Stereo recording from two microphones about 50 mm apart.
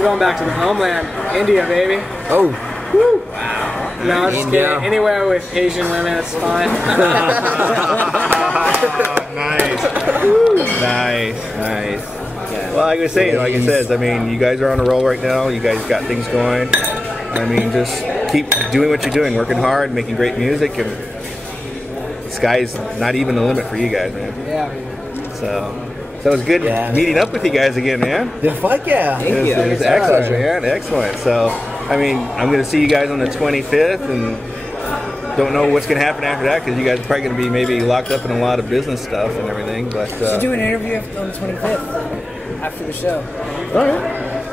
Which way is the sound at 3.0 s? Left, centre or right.
Centre.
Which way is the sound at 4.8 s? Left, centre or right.
Centre.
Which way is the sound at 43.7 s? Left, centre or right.
Centre.